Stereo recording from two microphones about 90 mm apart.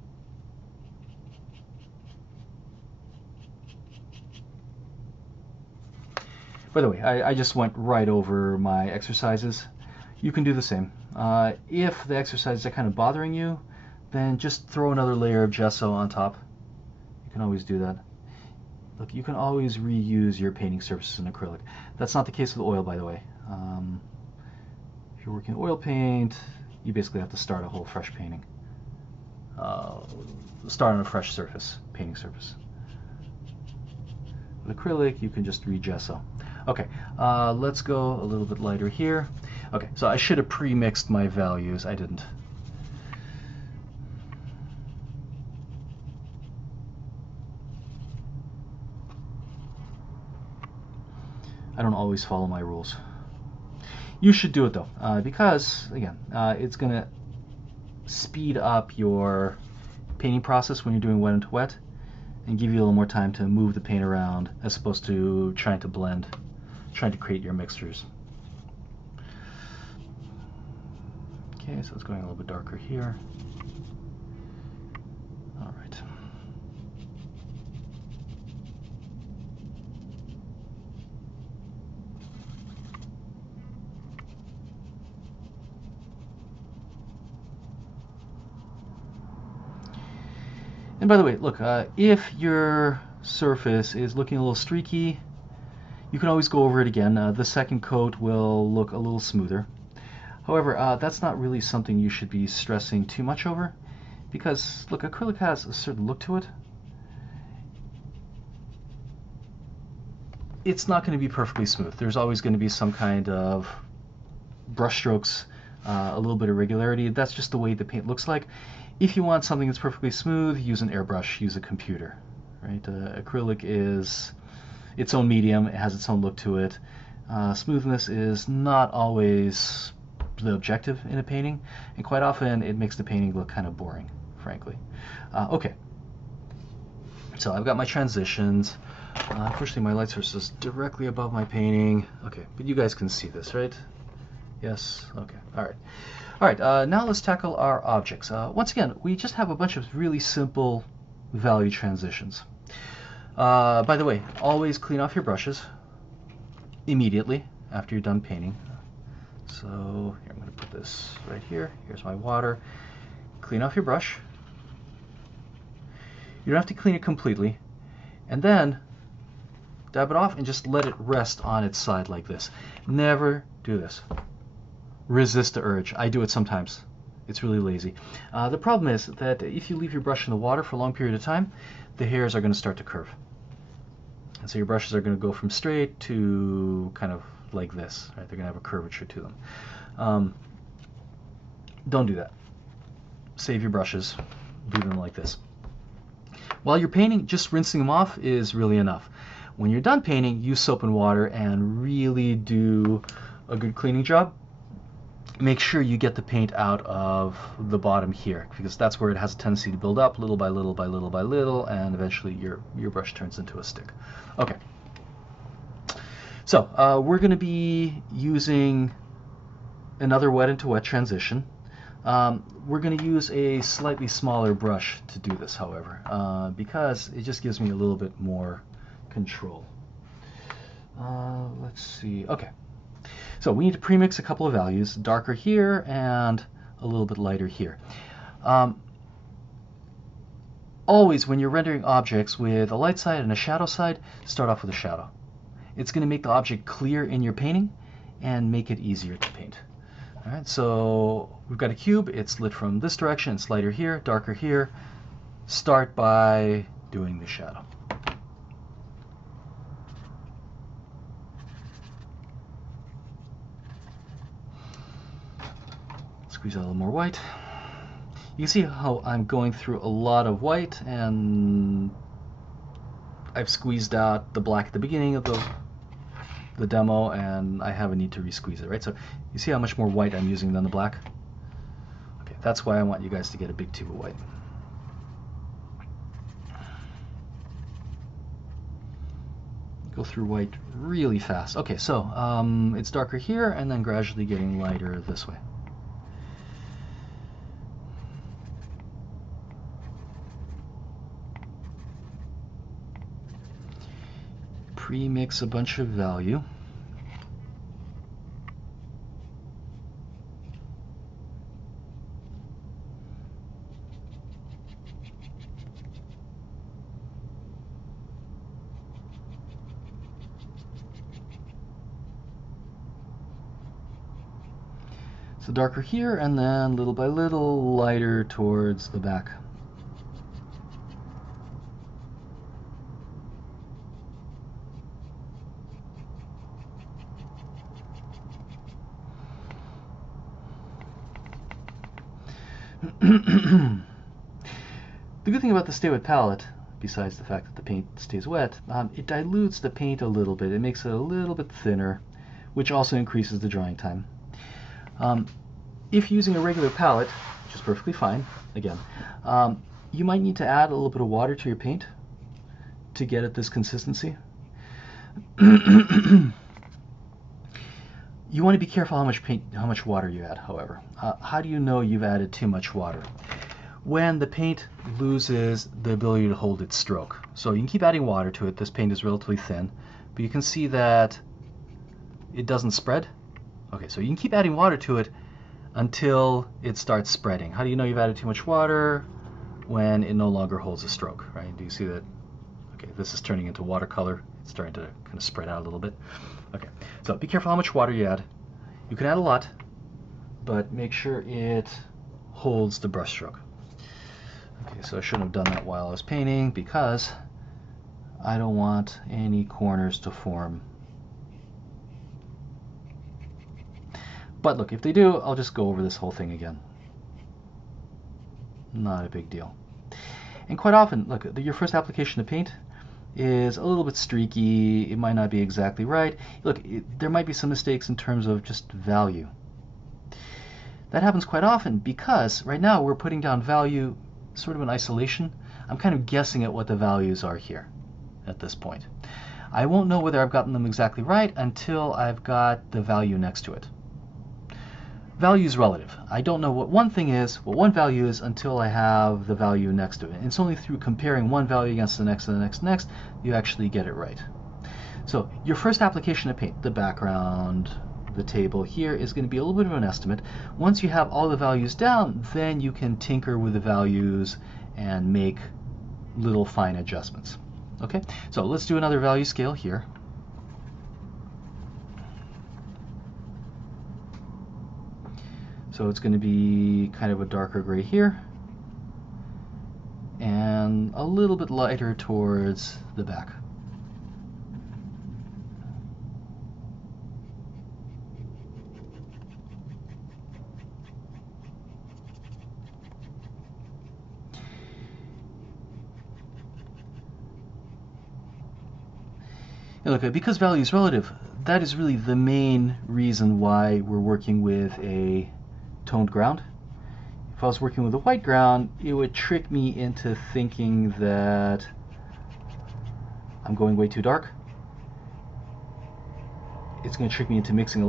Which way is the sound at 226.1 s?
5° right (ahead or behind).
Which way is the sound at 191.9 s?
15° left (ahead or behind).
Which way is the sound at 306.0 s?
Centre (ahead or behind).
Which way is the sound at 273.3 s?
Centre (ahead or behind).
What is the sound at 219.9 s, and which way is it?
Speech, 5° left (ahead or behind).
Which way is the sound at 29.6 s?
20° left (ahead or behind).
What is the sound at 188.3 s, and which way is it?
Speech, centre (ahead or behind).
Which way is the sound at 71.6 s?
15° left (ahead or behind).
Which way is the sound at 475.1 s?
15° left (ahead or behind).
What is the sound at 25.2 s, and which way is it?
Speech, 15° left (ahead or behind).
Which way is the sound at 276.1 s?
15° right (ahead or behind).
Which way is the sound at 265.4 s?
35° right (ahead or behind).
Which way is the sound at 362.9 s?
10° left (ahead or behind).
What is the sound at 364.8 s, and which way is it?
Throat clearing, 10° left (ahead or behind).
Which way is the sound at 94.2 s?
10° left (ahead or behind).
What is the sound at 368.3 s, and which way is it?
Speech, 15° left (ahead or behind).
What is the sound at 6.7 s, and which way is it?
Speech, 20° left (ahead or behind).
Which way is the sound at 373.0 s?
25° left (ahead or behind).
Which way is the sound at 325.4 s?
10° left (ahead or behind).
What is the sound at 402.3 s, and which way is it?
Speech, 5° left (ahead or behind).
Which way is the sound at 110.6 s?
5° left (ahead or behind).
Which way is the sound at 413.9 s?
10° left (ahead or behind).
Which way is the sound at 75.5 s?
10° left (ahead or behind).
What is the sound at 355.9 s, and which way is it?
Speech, 15° left (ahead or behind).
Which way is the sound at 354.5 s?
5° left (ahead or behind).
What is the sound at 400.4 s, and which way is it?
Speech, 10° left (ahead or behind).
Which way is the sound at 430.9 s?
10° left (ahead or behind).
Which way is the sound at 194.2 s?
10° left (ahead or behind).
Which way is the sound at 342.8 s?
15° left (ahead or behind).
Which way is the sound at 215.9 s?
5° left (ahead or behind).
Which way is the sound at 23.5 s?
10° left (ahead or behind).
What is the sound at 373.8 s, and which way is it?
Speech, 10° right (ahead or behind).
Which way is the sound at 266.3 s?
5° right (ahead or behind).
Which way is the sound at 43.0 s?
15° left (ahead or behind).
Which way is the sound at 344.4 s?
10° left (ahead or behind).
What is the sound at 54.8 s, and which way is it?
Speech, 10° left (ahead or behind).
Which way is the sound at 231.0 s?
15° left (ahead or behind).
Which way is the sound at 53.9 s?
15° left (ahead or behind).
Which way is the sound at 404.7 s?
Centre (ahead or behind).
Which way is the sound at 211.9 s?
Centre (ahead or behind).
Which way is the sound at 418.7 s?
10° left (ahead or behind).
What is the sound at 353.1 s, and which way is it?
Speech, 15° left (ahead or behind).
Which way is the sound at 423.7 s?
10° left (ahead or behind).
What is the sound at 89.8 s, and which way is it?
Speech, 10° left (ahead or behind).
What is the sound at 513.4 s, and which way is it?
Speech, 10° left (ahead or behind).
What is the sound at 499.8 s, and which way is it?
Speech, 5° left (ahead or behind).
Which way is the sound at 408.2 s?
10° left (ahead or behind).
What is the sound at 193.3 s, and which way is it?
Speech, centre (ahead or behind).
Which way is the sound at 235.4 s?
10° left (ahead or behind).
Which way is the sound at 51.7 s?
10° left (ahead or behind).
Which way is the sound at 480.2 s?
15° left (ahead or behind).